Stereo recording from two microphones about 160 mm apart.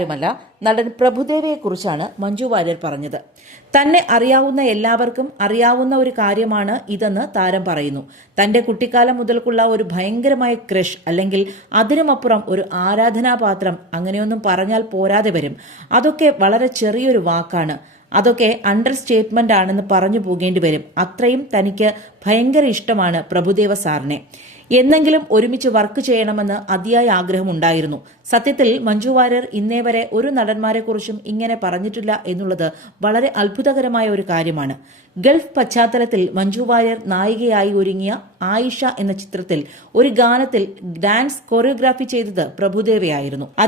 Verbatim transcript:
ല്ല നടൻ പ്രഭുദേവയെക്കുറിച്ചാണ് മഞ്ജു വാര്യർ പറഞ്ഞത്. തന്നെ അറിയാവുന്ന എല്ലാവർക്കും അറിയാവുന്ന ഒരു കാര്യമാണ് ഇതെന്ന് താരം പറയുന്നു. തന്റെ കുട്ടിക്കാലം മുതൽക്കുള്ള ഒരു ഭയങ്കരമായ ക്രഷ് അല്ലെങ്കിൽ അതിനുമപ്പുറം ഒരു ആരാധനാപാത്രം, അങ്ങനെയൊന്നും പറഞ്ഞാൽ പോരാതെ വരും. അതൊക്കെ വളരെ ചെറിയൊരു വാക്കാണ്. അതൊക്കെ അണ്ടർ സ്റ്റേറ്റ്മെന്റ് ആണെന്ന് പറഞ്ഞു പോകേണ്ടി വരും. അത്രയും തനിക്ക് ഭയങ്കര ഇഷ്ടമാണ് പ്രഭുദേവ സാറിനെ. എന്നെങ്കിലും ഒരുമിച്ച് വർക്ക് ചെയ്യണമെന്ന് അതിയായ ആഗ്രഹമുണ്ടായിരുന്നു. സത്യത്തിൽ മഞ്ജു വാര്യർ ഇന്നേ വരെ ഒരു നടന്മാരെക്കുറിച്ചും ഇങ്ങനെ പറഞ്ഞിട്ടില്ല എന്നുള്ളത് വളരെ അത്ഭുതകരമായ ഒരു കാര്യമാണ്. ഗൾഫ് പശ്ചാത്തലത്തിൽ മഞ്ജു വാര്യർ നായികയായി ഒരുങ്ങിയ ആയിഷ എന്ന ചിത്രത്തിൽ ഒരു ഗാനത്തിൽ ഡാൻസ് കൊറിയോഗ്രാഫി ചെയ്തത് പ്രഭുദേവയായിരുന്നു.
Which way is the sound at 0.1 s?
30° right (ahead or behind).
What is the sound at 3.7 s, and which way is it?
A woman's voice, 50° right (ahead or behind).